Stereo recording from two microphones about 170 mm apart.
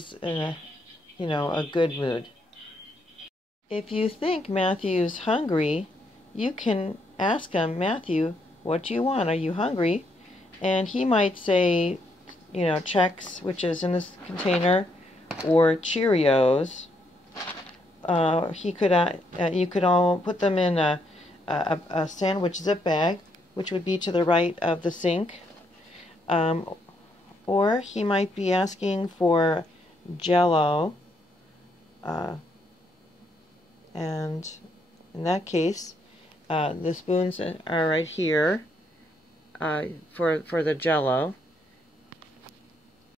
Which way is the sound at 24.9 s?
50° left (ahead or behind).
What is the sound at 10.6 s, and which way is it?
Speech, 45° left (ahead or behind).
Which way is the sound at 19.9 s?
30° left (ahead or behind).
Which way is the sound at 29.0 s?
25° left (ahead or behind).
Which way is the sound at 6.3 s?
50° left (ahead or behind).